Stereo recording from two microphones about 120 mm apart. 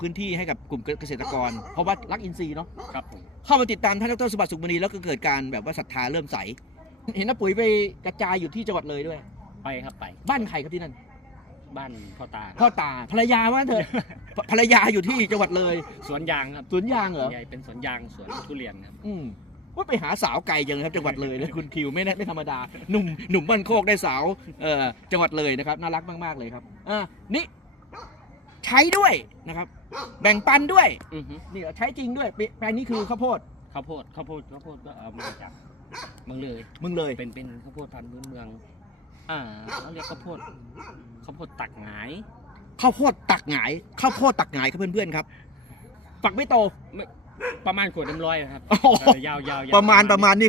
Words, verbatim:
พื้นที่ให้กับกลุ่มเกษตรกรเพราะว่ารักอินทรีย์เนาะครับเข้ามาติดตามท่านดร.สุบัติสุขมณีแล้วก็เกิดการแบบว่าศรัทธาเริ่มใสเห็นน้าปุ๋ยไปกระจายอยู่ที่จังหวัดเลยด้วยไปครับไปบ้านใครครับที่นั่นบ้านพ่อตาพ่อตาภรรยาว่าเถอะภรรยาอยู่ที่จังหวัดเลยสวนยางครับสวนยางเหรอใหญ่เป็นสวนยางสวนทุเรียนครับอืมว่าไปหาสาวไก่จังครับจังหวัดเลยนะคุณคิวไม่ไม่ธรรมดาหนุ่มหนุ่มบ้านโคกได้สาวเอ่อจังหวัดเลยนะครับน่ารักมากๆเลยครับอ่านี่ใช้ด้วยนะครับแบ่งปันด้วยนี่ใช้จริงด้วยแปลงนี้คือข้าวโพดข้าวโพดข้าวโพดข้าวโพดก็เอามาจากเมืองเลยเมืองเลยเป็นเป็นข้าวโพดพันธุ์พื้นเมืองอ่าเขาเรียกข้าวโพดข้าวโพดตักหงายข้าวโพดตักหงายข้าวโพดตักหงายครับเพื่อนๆครับฝักไม่โตประมาณขวดน้ำร้อยครับยาวยาวประมาณประมาณนี้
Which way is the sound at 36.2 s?
55° left (ahead or behind).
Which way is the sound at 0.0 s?
55° left (ahead or behind).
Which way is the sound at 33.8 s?
55° left (ahead or behind).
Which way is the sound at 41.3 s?
50° left (ahead or behind).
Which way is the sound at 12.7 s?
50° left (ahead or behind).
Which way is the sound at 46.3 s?
45° left (ahead or behind).